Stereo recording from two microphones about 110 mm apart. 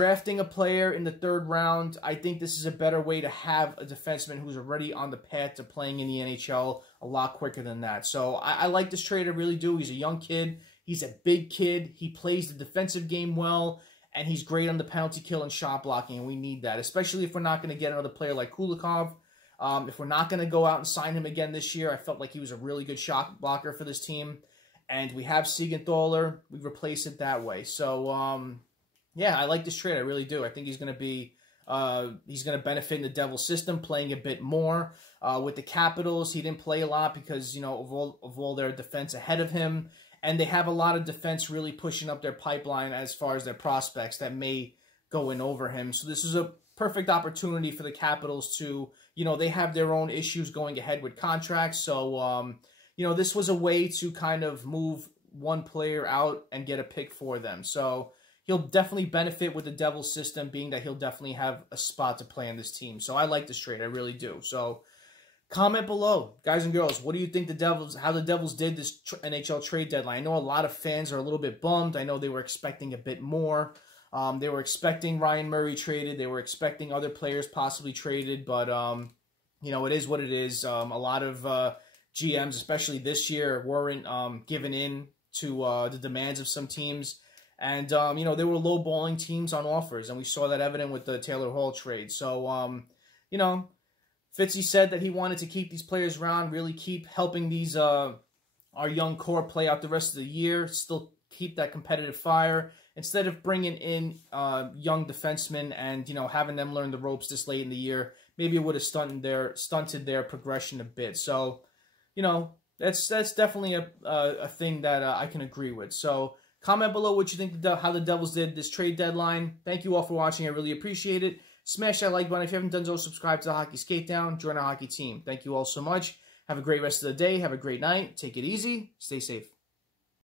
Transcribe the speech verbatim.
drafting a player in the third round, I think this is a better way to have a defenseman who's already on the path to playing in the N H L a lot quicker than that. So I, I like this trade, I really do. He's a young kid. He's a big kid. He plays the defensive game well, and he's great on the penalty kill and shot blocking, and we need that, especially if we're not going to get another player like Kulikov. Um, if we're not going to go out and sign him again this year, I felt like he was a really good shot blocker for this team. And we have Siegenthaler. We replace it that way. So, um, yeah, I like this trade. I really do. I think he's going to be uh, he's going to benefit in the Devils system, playing a bit more. Uh, with the Capitals, he didn't play a lot because, you know, of all, of all their defense ahead of him. And they have a lot of defense really pushing up their pipeline as far as their prospects that may go in over him. So this is a perfect opportunity for the Capitals to, you know, they have their own issues going ahead with contracts. So, um, you know, this was a way to kind of move one player out and get a pick for them. So he'll definitely benefit with the Devils system, being that he'll definitely have a spot to play on this team. So I like this trade. I really do. So comment below, guys and girls. What do you think the Devils, how the Devils did this N H L trade deadline? I know a lot of fans are a little bit bummed. I know they were expecting a bit more. Um, they were expecting Ryan Murray traded. They were expecting other players possibly traded. But, um, you know, it is what it is. Um, a lot of uh, G Ms, especially this year, weren't um, giving in to uh, the demands of some teams. And, um, you know, there were lowballing teams on offers. And we saw that evident with the Taylor Hall trade. So, um, you know, Fitzy said that he wanted to keep these players around, really keep helping these uh, our young core play out the rest of the year, still keep that competitive fire, instead of bringing in uh, young defensemen and, you know, having them learn the ropes this late in the year. Maybe it would have stunted their stunted their progression a bit. So, you know, that's that's definitely a a, a thing that uh, I can agree with. So comment below what you think the, how the Devils did this trade deadline. Thank you all for watching. I really appreciate it. Smash that like button if you haven't done so. Subscribe to the Hockey Skate Down. Join our hockey team. Thank you all so much. Have a great rest of the day. Have a great night. Take it easy. Stay safe.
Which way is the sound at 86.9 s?
40° left (ahead or behind).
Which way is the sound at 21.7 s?
40° left (ahead or behind).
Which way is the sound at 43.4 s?
40° left (ahead or behind).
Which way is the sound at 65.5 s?
40° left (ahead or behind).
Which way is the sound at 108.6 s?
40° left (ahead or behind).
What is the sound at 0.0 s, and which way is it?
Speech, 40° left (ahead or behind).